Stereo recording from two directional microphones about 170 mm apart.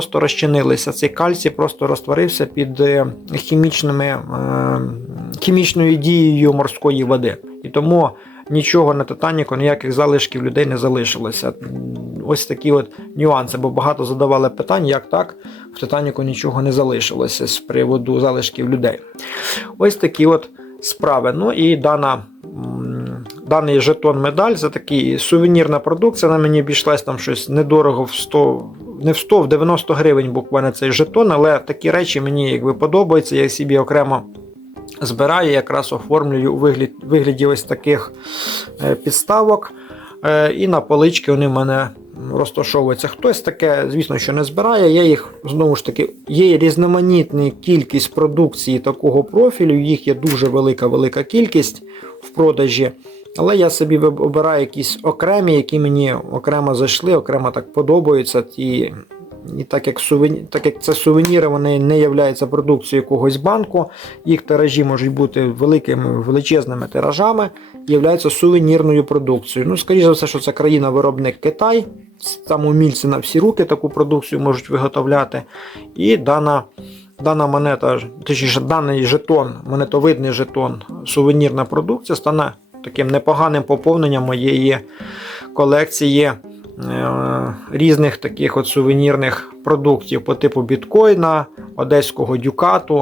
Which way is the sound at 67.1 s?
30° right (ahead or behind).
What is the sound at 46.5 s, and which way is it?
Speech, 35° right (ahead or behind).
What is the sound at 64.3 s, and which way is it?
Speech, 40° left (ahead or behind).